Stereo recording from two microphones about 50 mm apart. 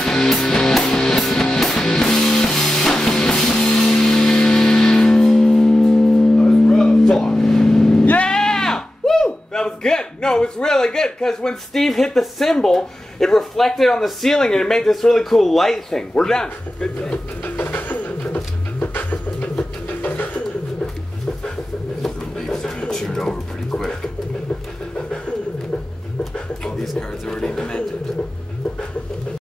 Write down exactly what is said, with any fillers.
That was good. No, it was really good because when Steve hit the cymbal, it reflected on the ceiling and it made this really cool light thing. We're done. Good job. The leaves are gonna tune over pretty quick. All these cards already demented.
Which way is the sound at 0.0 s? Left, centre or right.
Centre.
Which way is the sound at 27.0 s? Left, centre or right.
Centre.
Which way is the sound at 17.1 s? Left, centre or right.
Left.